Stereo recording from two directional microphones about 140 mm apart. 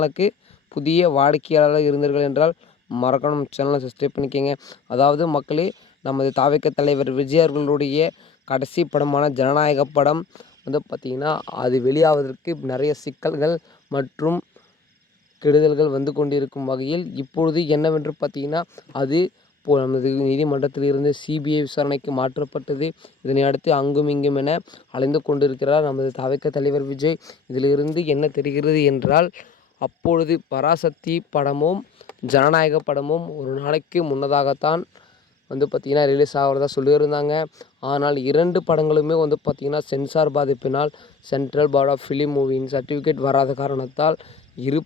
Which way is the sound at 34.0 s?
45° left (ahead or behind).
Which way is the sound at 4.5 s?
25° left (ahead or behind).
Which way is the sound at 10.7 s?
30° left (ahead or behind).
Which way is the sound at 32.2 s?
90° left.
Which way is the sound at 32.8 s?
55° left (ahead or behind).